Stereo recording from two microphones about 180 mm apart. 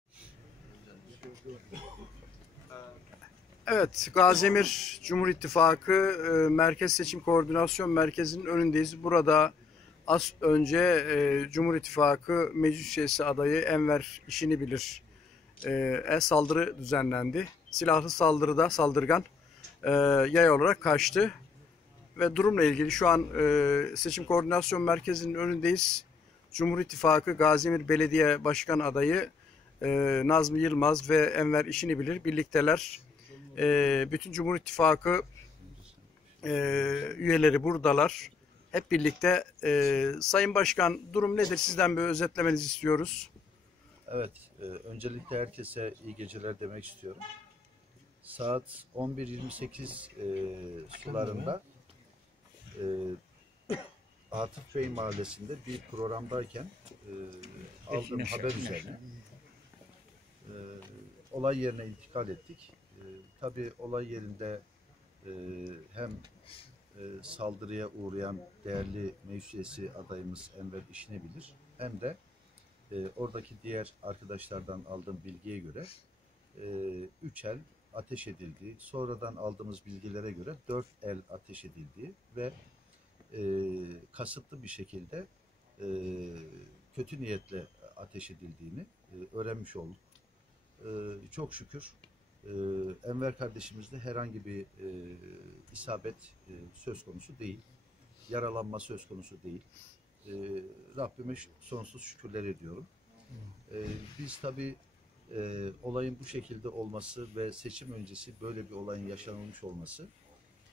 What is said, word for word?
Evet, Gaziemir Cumhur İttifakı e, Merkez Seçim Koordinasyon Merkezi'nin önündeyiz. Burada az önce e, Cumhur İttifakı Meclis Üyesi adayı Enver İşini Bilir e, saldırı düzenlendi. Silahlı saldırıda saldırgan e, yay olarak kaçtı. Ve durumla ilgili şu an e, Seçim Koordinasyon Merkezi'nin önündeyiz. Cumhur İttifakı Gaziemir Belediye Başkan adayı e, Nazmi Yılmaz ve Enver İşini Bilir birlikteler. E, bütün Cumhur İttifakı e, üyeleri buradalar. Hep birlikte. E, Sayın Başkan, durum nedir? Sizden bir özetlemenizi istiyoruz. Evet, e, öncelikle herkese iyi geceler demek istiyorum. Saat on bir yirmi sekiz e, sularında e, Atıf Bey Mahallesi'nde bir programdayken e, aldığım haber üzerine e, olay yerine intikal ettik. E, tabii olay yerinde e, hem e, saldırıya uğrayan değerli meclis üyesi adayımız Enver İşini Bilir, hem de e, oradaki diğer arkadaşlardan aldığım bilgiye göre e, üç el ateş edildiği, sonradan aldığımız bilgilere göre dört el ateş edildiği ve e, kasıtlı bir şekilde e, kötü niyetle ateş edildiğini e, öğrenmiş olduk. E, çok şükür e, Enver kardeşimizde herhangi bir e, isabet e, söz konusu değil. Yaralanma söz konusu değil. E, Rabbime sonsuz şükürler ediyorum. E, biz tabii e, olayın bu şekilde olması ve seçim öncesi böyle bir olayın yaşanılmış olması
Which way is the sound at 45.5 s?
10° right (ahead or behind).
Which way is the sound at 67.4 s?
30° right (ahead or behind).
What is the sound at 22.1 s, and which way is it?
Speech, 5° left (ahead or behind).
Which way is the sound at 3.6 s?
5° left (ahead or behind).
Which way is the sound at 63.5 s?
40° right (ahead or behind).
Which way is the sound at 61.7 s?
30° right (ahead or behind).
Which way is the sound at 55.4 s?
30° right (ahead or behind).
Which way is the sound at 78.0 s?
10° right (ahead or behind).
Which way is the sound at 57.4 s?
50° right (ahead or behind).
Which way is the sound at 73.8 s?
30° right (ahead or behind).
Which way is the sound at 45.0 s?
30° right (ahead or behind).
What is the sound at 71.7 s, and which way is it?
Speech, 30° right (ahead or behind).